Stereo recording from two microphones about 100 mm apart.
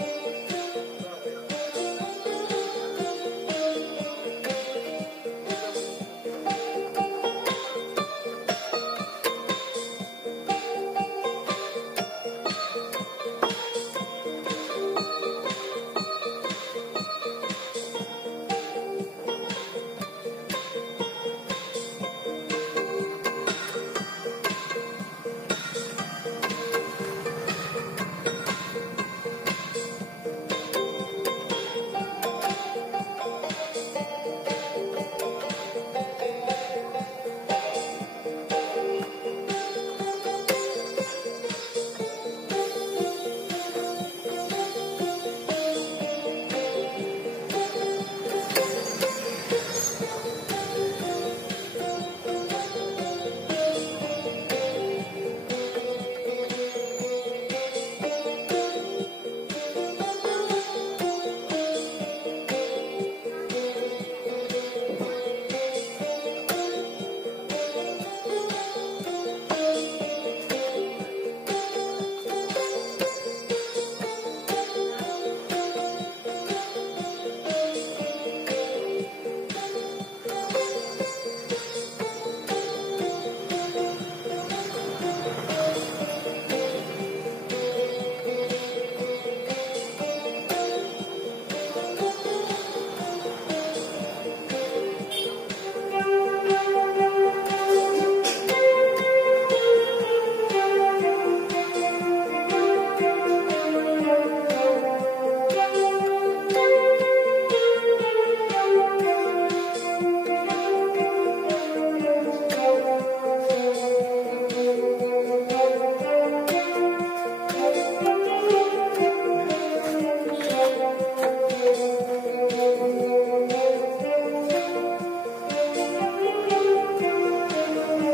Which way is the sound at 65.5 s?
55° left (ahead or behind).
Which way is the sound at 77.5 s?
55° left (ahead or behind).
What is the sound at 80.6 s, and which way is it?
Music, 55° left (ahead or behind).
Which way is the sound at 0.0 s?
55° left (ahead or behind).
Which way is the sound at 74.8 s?
50° left (ahead or behind).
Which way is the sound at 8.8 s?
55° left (ahead or behind).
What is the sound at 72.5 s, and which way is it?
Sitar, 55° left (ahead or behind).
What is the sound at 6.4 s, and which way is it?
Music, 55° left (ahead or behind).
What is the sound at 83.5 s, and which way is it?
Music, 55° left (ahead or behind).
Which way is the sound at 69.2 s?
55° left (ahead or behind).